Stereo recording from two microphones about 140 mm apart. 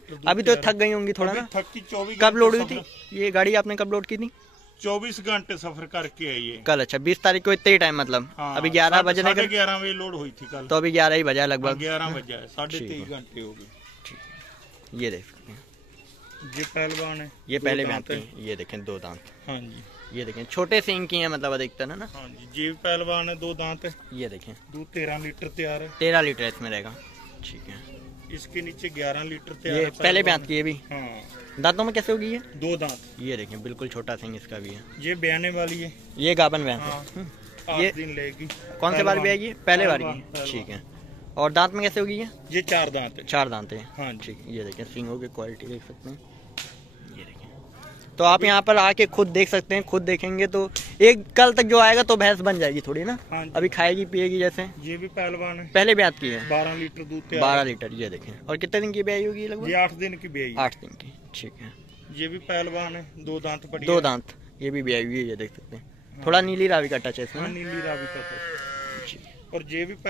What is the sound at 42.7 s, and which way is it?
Speech, 90° left.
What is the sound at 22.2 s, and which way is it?
Speech, 45° left (ahead or behind).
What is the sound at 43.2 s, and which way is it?
Speech, centre (ahead or behind).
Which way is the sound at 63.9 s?
Centre (ahead or behind).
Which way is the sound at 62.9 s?
90° left.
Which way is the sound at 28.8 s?
90° left.